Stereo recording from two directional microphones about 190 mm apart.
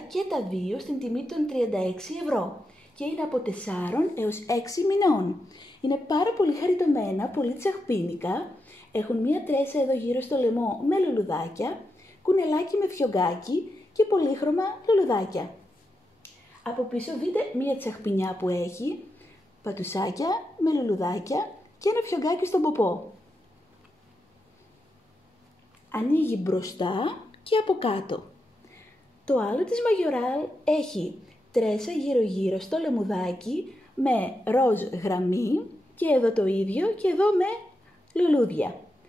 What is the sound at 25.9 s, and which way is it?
A woman's voice, 10° left (ahead or behind).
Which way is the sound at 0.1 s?
Centre (ahead or behind).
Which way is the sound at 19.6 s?
15° left (ahead or behind).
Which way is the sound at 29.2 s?
5° left (ahead or behind).